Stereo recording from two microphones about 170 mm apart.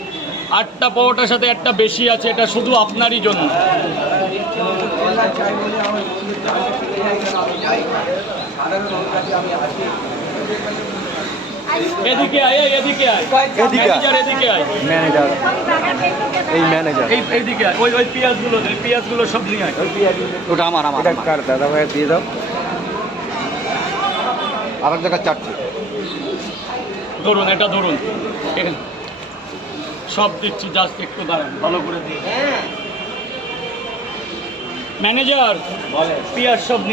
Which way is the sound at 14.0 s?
25° left (ahead or behind).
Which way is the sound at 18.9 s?
Centre (ahead or behind).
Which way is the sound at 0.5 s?
30° left (ahead or behind).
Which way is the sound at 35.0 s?
40° left (ahead or behind).